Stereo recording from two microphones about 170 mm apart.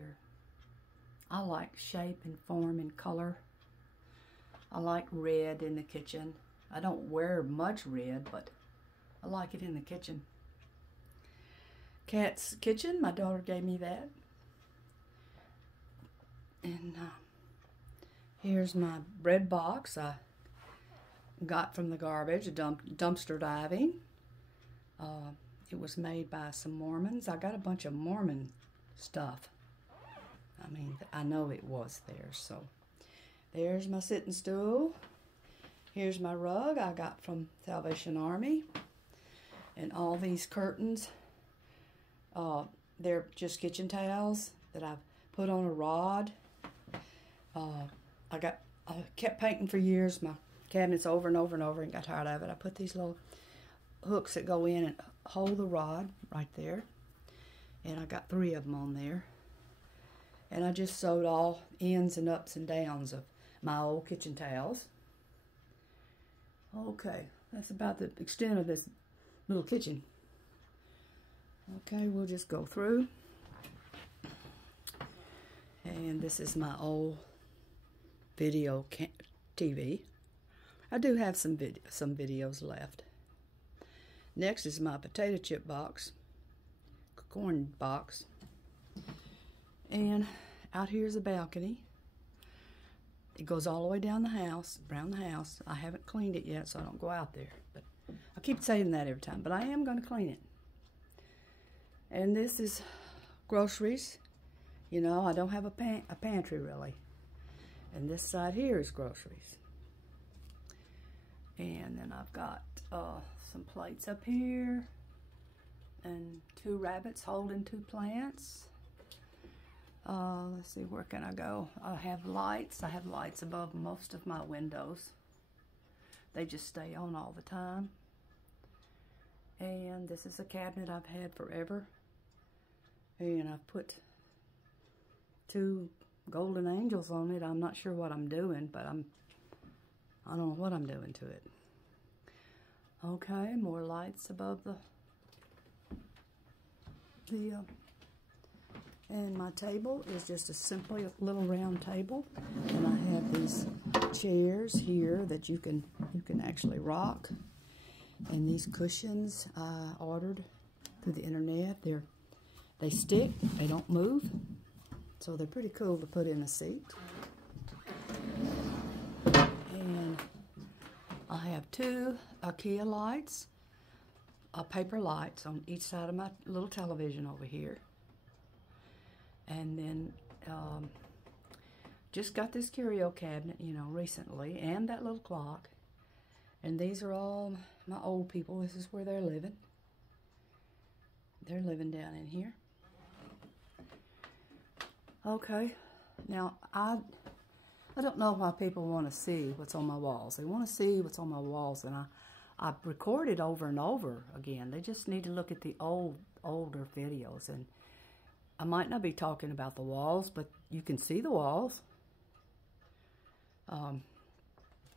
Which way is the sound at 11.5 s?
Centre (ahead or behind).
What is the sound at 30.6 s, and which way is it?
Speech, centre (ahead or behind).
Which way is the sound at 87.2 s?
Centre (ahead or behind).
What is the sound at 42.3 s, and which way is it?
Speech, 5° right (ahead or behind).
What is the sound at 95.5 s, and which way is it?
A woman's voice, centre (ahead or behind).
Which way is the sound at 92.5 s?
Centre (ahead or behind).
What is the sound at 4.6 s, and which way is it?
Speech, 5° left (ahead or behind).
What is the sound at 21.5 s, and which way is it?
Speech, centre (ahead or behind).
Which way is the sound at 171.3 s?
Centre (ahead or behind).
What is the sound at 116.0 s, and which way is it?
A woman's voice, centre (ahead or behind).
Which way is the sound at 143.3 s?
10° left (ahead or behind).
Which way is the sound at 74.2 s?
10° left (ahead or behind).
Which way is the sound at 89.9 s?
20° left (ahead or behind).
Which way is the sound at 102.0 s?
10° left (ahead or behind).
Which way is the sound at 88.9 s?
25° left (ahead or behind).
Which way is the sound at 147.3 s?
15° left (ahead or behind).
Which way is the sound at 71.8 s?
25° left (ahead or behind).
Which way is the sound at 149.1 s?
20° left (ahead or behind).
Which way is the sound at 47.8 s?
Centre (ahead or behind).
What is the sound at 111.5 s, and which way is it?
Speech, 5° right (ahead or behind).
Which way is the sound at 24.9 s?
Centre (ahead or behind).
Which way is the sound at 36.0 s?
5° right (ahead or behind).